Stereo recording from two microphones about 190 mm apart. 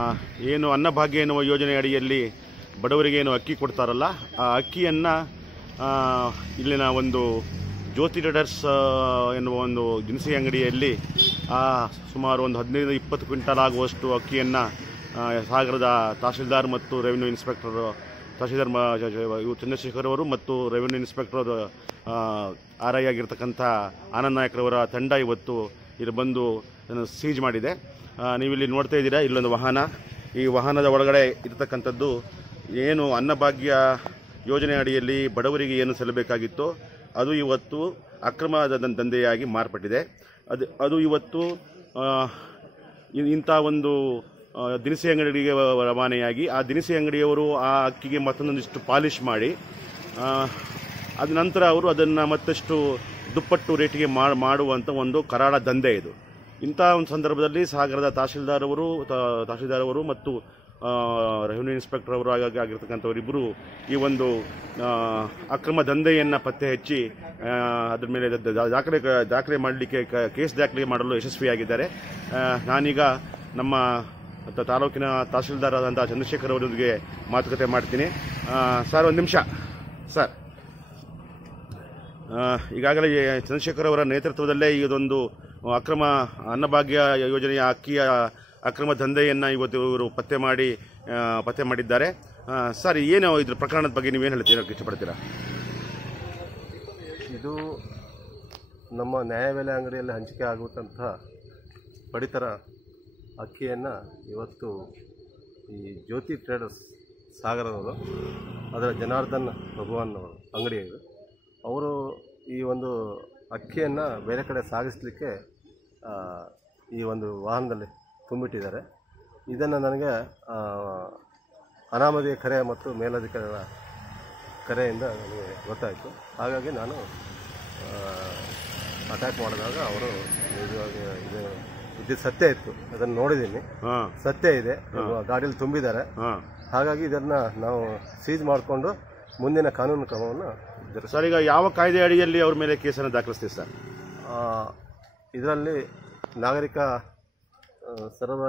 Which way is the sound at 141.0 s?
Centre (ahead or behind).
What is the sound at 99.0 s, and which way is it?
A man's voice, 10° right (ahead or behind).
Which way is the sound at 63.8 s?
5° right (ahead or behind).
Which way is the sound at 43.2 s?
Centre (ahead or behind).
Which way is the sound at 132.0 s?
15° right (ahead or behind).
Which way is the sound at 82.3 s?
5° right (ahead or behind).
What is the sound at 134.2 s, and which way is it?
A man's voice, 15° right (ahead or behind).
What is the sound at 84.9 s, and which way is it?
Speech, 5° right (ahead or behind).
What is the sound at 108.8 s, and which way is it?
Speech, 5° right (ahead or behind).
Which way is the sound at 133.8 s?
Centre (ahead or behind).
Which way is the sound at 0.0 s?
Centre (ahead or behind).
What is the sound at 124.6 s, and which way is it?
Speech, 10° right (ahead or behind).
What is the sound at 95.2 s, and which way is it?
Vehicle, 50° left (ahead or behind).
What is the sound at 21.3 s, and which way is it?
Speech, centre (ahead or behind).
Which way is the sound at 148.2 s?
5° right (ahead or behind).